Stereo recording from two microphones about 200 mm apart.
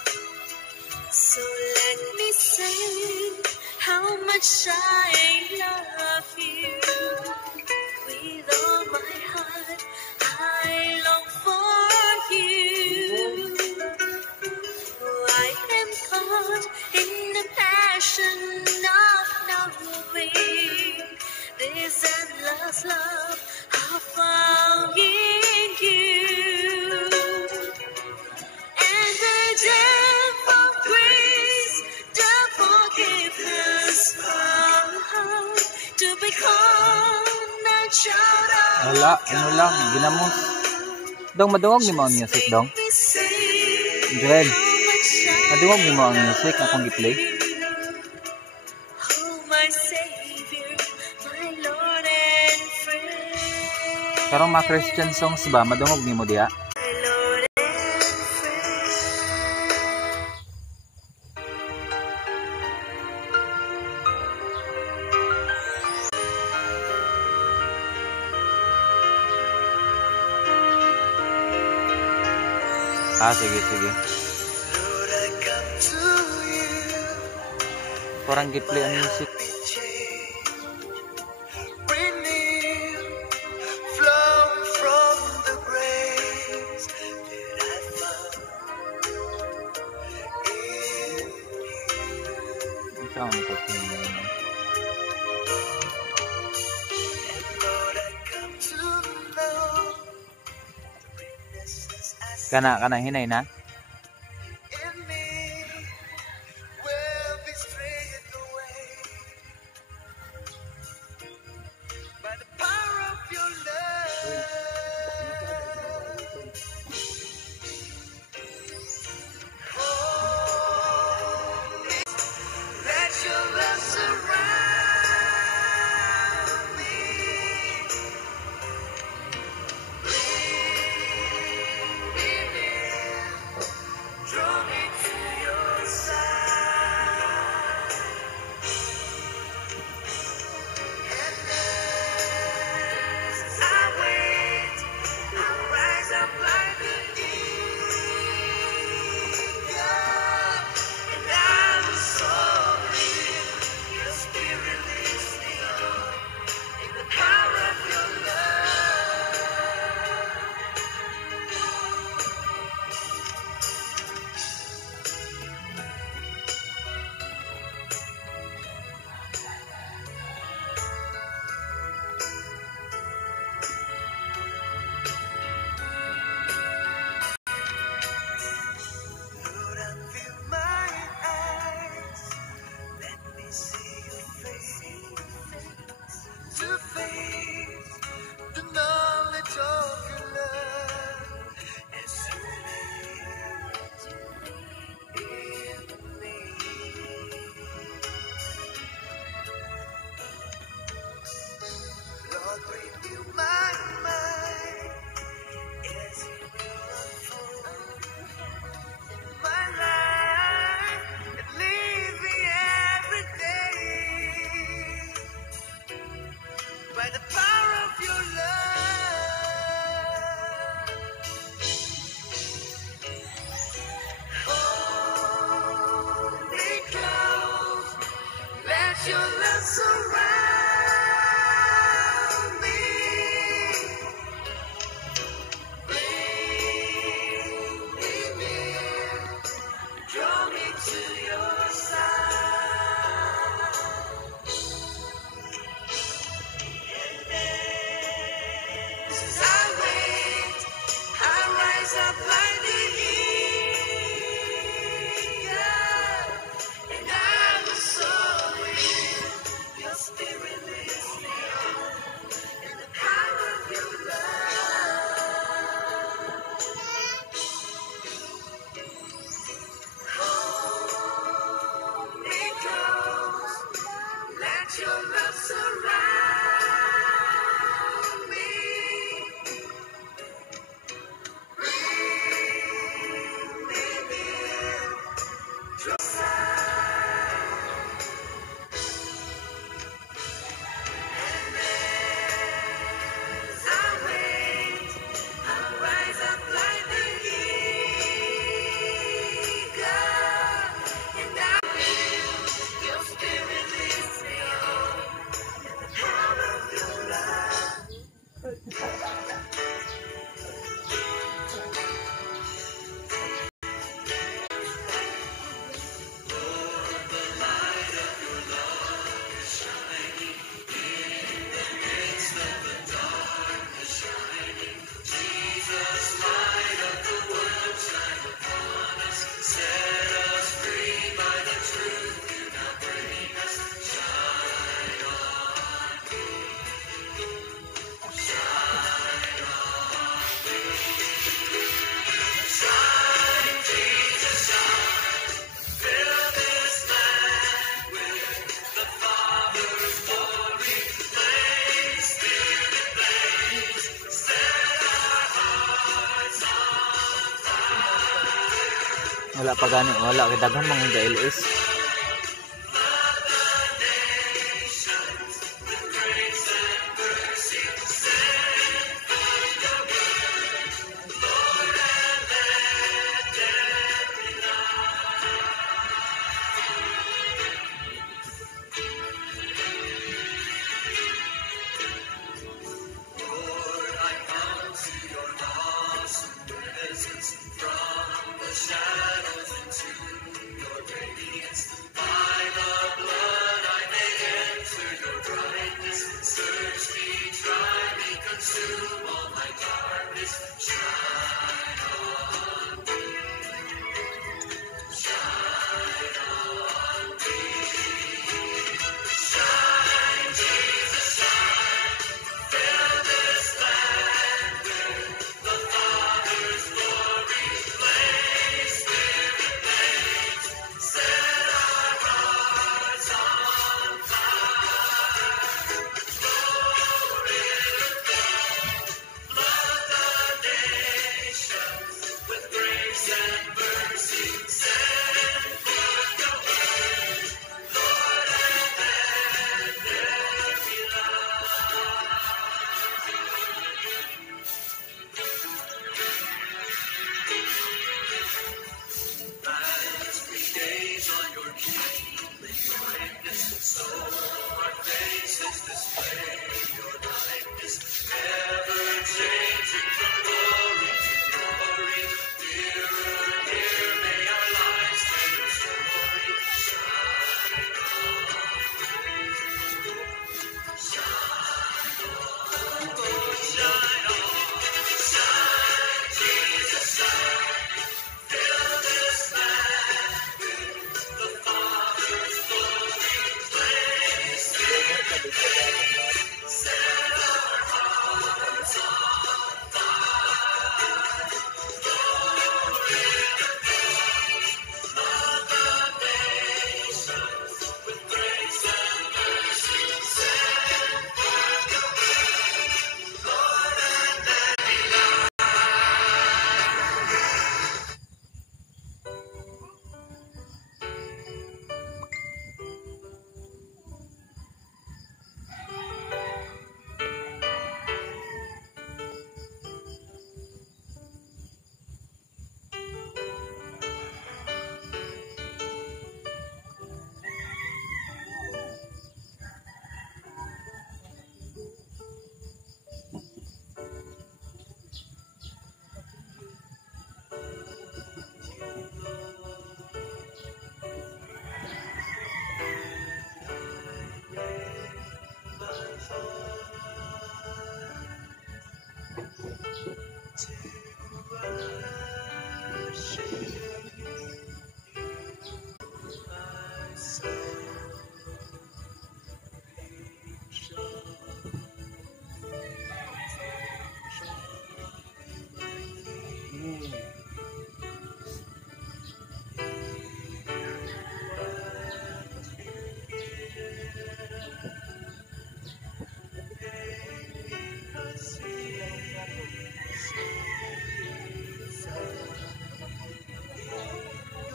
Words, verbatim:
So let me say how much I love you. With all my heart I long for you. Oh, I am caught in the passion of knowing this endless love I found in you. And the depth of grace, the forgiveness found to become a child of wala, ano lang, ginamos. Dong, madungog ni mo ang music, dong. Dread. Madungog ni mo ang music na kung i-play. Pero mga Christian songs ba, madungog ni mo diya? Ah, sige, sige. Parang gi-play ang music. Saan ito tingin? Kana, kana, hinay na. Wala pa gani, wala kay daghan mga L S.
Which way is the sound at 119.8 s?
50° left (ahead or behind).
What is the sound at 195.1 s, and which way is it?
Music, 60° left (ahead or behind).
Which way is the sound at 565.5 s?
55° left (ahead or behind).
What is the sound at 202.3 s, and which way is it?
Music, 55° left (ahead or behind).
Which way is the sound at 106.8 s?
50° left (ahead or behind).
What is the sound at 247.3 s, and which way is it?
Choir, 45° left (ahead or behind).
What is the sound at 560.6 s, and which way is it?
Music, 50° left (ahead or behind).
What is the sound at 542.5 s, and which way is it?
Music, 55° left (ahead or behind).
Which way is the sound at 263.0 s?
50° left (ahead or behind).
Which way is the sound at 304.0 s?
55° left (ahead or behind).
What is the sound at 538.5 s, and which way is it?
Music, 50° left (ahead or behind).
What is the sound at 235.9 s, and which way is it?
Music, 50° left (ahead or behind).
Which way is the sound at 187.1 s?
55° left (ahead or behind).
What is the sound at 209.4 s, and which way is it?
Music, 50° left (ahead or behind).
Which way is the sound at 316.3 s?
50° left (ahead or behind).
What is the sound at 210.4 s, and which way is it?
Music, 55° left (ahead or behind).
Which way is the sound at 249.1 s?
50° left (ahead or behind).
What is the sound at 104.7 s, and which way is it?
Music, 50° left (ahead or behind).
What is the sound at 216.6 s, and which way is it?
Music, 50° left (ahead or behind).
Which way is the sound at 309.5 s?
50° left (ahead or behind).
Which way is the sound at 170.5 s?
50° left (ahead or behind).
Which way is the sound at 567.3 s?
55° left (ahead or behind).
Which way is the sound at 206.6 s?
50° left (ahead or behind).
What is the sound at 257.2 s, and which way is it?
Music, 50° left (ahead or behind).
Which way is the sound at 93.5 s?
50° left (ahead or behind).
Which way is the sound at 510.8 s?
50° left (ahead or behind).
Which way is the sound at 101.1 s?
50° left (ahead or behind).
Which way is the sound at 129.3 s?
55° left (ahead or behind).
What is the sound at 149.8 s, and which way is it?
A capella, 50° left (ahead or behind).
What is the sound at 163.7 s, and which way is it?
Music, 50° left (ahead or behind).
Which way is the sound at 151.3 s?
55° left (ahead or behind).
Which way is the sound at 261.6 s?
55° left (ahead or behind).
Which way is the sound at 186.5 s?
50° left (ahead or behind).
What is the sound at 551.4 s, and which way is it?
Music, 50° left (ahead or behind).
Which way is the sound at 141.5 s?
50° left (ahead or behind).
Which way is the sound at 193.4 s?
55° left (ahead or behind).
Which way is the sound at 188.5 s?
45° left (ahead or behind).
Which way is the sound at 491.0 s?
50° left (ahead or behind).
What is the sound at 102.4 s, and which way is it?
Speech, 5° left (ahead or behind).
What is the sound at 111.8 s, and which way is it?
Music, 55° left (ahead or behind).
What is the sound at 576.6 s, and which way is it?
Music, 55° left (ahead or behind).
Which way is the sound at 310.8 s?
50° left (ahead or behind).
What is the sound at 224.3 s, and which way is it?
Music, 50° left (ahead or behind).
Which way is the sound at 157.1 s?
55° left (ahead or behind).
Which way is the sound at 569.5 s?
55° left (ahead or behind).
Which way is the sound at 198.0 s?
50° left (ahead or behind).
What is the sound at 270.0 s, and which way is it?
Music, 50° left (ahead or behind).